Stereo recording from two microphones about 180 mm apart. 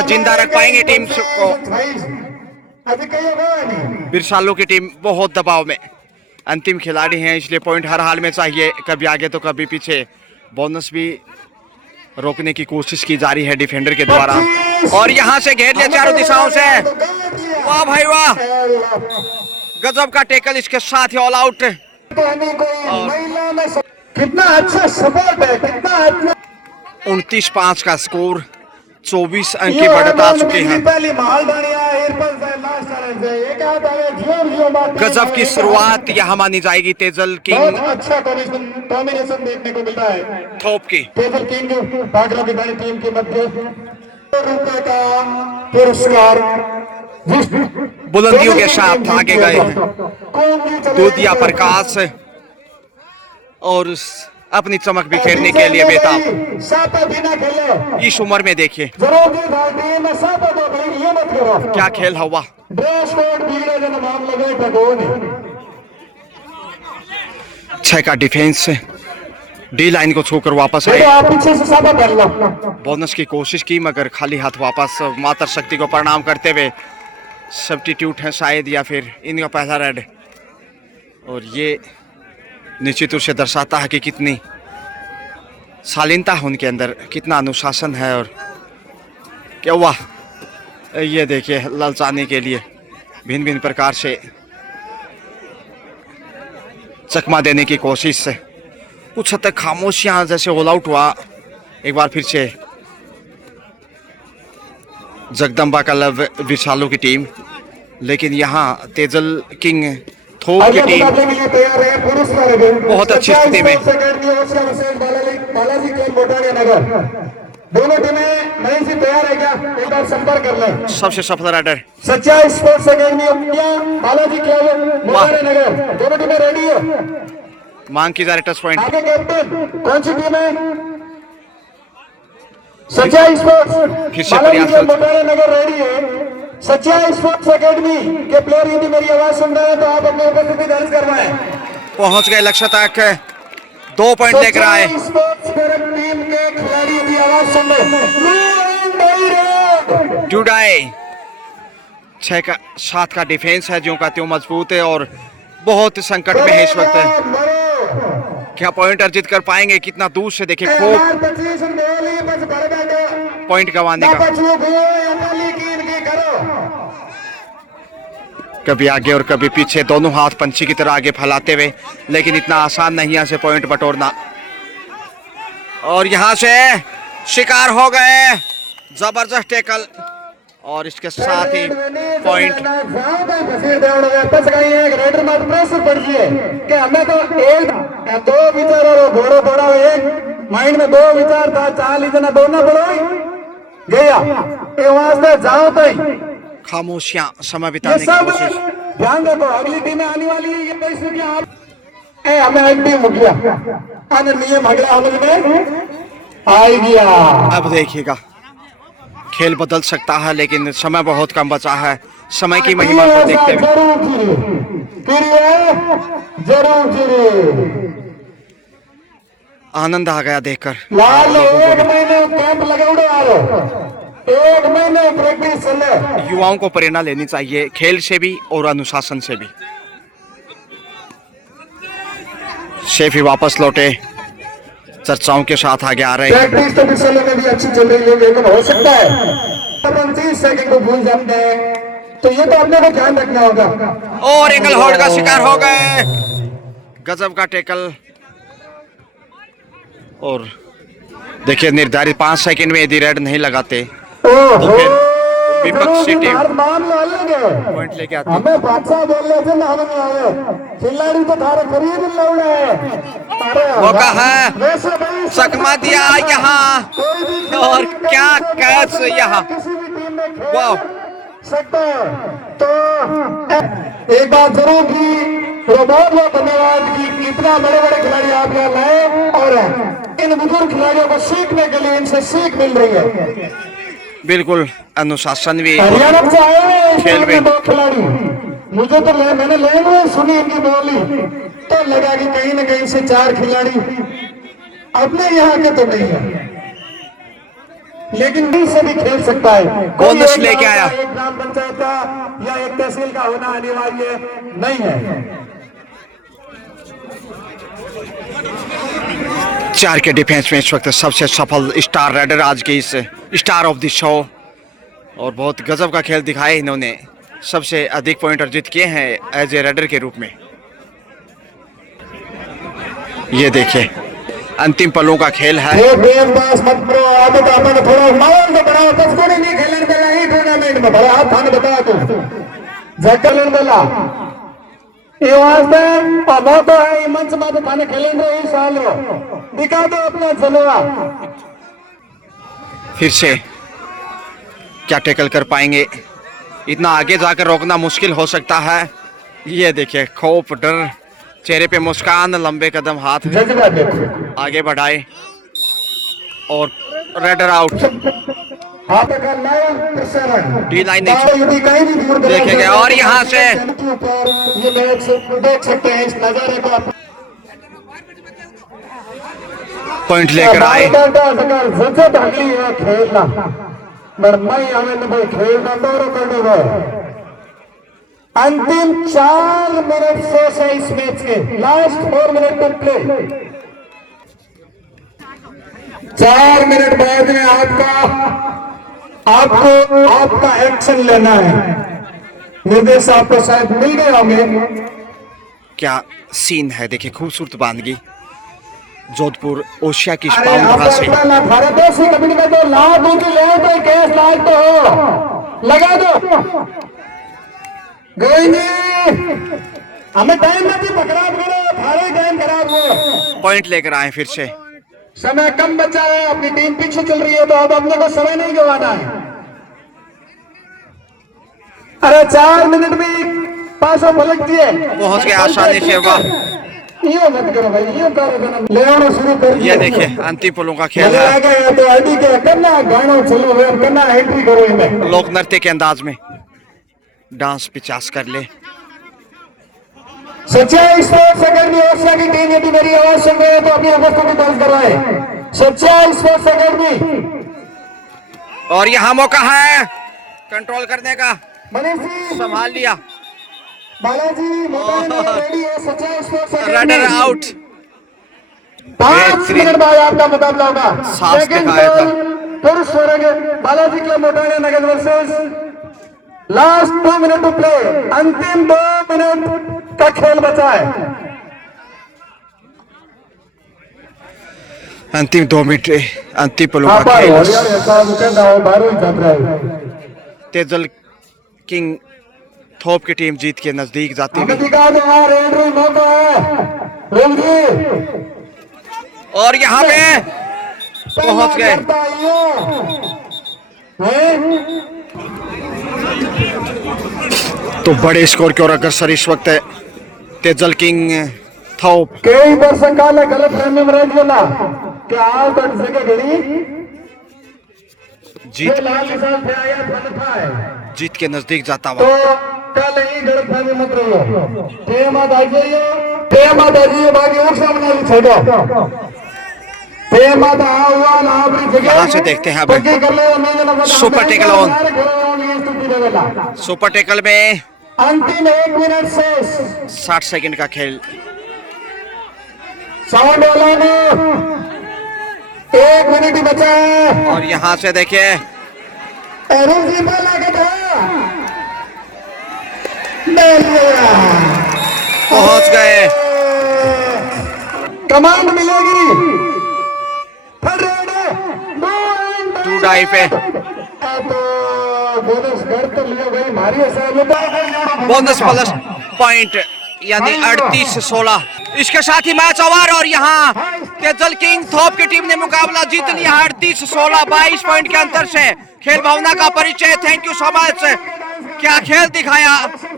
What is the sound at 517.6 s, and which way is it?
A man's voice, 55° right (ahead or behind).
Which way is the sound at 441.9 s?
50° right (ahead or behind).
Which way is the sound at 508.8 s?
35° right (ahead or behind).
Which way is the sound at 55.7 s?
45° right (ahead or behind).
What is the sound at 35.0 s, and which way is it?
Speech, 10° right (ahead or behind).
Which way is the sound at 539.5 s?
45° right (ahead or behind).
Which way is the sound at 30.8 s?
20° right (ahead or behind).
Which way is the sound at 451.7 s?
50° right (ahead or behind).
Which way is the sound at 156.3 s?
45° right (ahead or behind).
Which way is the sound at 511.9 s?
35° right (ahead or behind).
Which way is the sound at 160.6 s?
50° right (ahead or behind).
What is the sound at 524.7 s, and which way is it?
A man's voice, 35° right (ahead or behind).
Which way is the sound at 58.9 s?
35° right (ahead or behind).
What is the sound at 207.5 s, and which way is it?
Speech, centre (ahead or behind).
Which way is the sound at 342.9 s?
5° right (ahead or behind).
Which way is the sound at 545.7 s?
Centre (ahead or behind).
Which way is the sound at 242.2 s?
35° right (ahead or behind).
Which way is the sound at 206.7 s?
30° right (ahead or behind).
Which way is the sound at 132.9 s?
10° right (ahead or behind).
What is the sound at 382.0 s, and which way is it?
A man's voice, 25° right (ahead or behind).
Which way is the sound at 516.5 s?
30° right (ahead or behind).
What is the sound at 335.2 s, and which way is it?
A man's voice, 15° right (ahead or behind).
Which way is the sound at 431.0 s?
45° right (ahead or behind).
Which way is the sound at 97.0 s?
5° right (ahead or behind).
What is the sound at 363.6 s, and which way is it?
Music, 45° right (ahead or behind).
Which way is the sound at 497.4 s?
Centre (ahead or behind).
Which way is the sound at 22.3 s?
25° right (ahead or behind).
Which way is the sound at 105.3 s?
Centre (ahead or behind).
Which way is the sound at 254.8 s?
10° right (ahead or behind).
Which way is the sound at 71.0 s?
40° right (ahead or behind).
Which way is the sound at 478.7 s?
10° right (ahead or behind).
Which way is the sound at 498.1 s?
Centre (ahead or behind).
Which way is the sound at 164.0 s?
45° right (ahead or behind).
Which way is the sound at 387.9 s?
35° right (ahead or behind).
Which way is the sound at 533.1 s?
40° right (ahead or behind).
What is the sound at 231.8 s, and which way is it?
Chatter, 45° left (ahead or behind).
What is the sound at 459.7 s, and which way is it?
Speech, 20° right (ahead or behind).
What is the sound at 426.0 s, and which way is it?
A man's voice, 30° right (ahead or behind).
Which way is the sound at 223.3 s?
30° right (ahead or behind).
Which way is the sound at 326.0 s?
50° right (ahead or behind).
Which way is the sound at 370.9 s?
20° right (ahead or behind).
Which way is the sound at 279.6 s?
35° right (ahead or behind).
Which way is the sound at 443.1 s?
30° right (ahead or behind).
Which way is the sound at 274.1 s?
45° right (ahead or behind).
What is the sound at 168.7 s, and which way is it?
Speech, 5° right (ahead or behind).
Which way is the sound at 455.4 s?
55° right (ahead or behind).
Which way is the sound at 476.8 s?
20° right (ahead or behind).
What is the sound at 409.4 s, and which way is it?
A man's voice, 40° right (ahead or behind).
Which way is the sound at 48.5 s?
50° right (ahead or behind).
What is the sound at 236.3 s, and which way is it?
A man's voice, 40° right (ahead or behind).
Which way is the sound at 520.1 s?
30° right (ahead or behind).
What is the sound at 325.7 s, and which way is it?
A man's voice, 30° right (ahead or behind).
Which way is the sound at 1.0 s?
45° right (ahead or behind).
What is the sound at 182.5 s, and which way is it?
A man's voice, 35° right (ahead or behind).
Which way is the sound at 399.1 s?
Centre (ahead or behind).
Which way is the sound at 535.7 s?
50° right (ahead or behind).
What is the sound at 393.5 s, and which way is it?
A man's voice, 30° right (ahead or behind).